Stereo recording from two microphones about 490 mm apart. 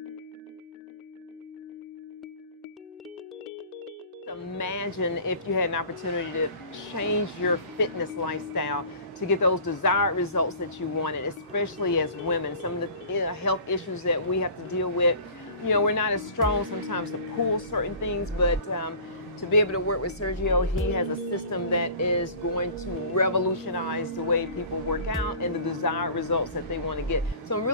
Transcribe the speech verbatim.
Imagine if you had an opportunity to change your fitness lifestyle to get those desired results that you wanted, especially as women. Some of the health issues that we have to deal with, you know, we're not as strong sometimes to pull certain things, but um, to be able to work with Sergio, he has a system that is going to revolutionize the way people work out and the desired results that they want to get. So I'm really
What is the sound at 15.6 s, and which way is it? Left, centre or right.
Speech, left.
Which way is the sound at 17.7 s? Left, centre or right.
Left.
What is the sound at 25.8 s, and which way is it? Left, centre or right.
Speech, left.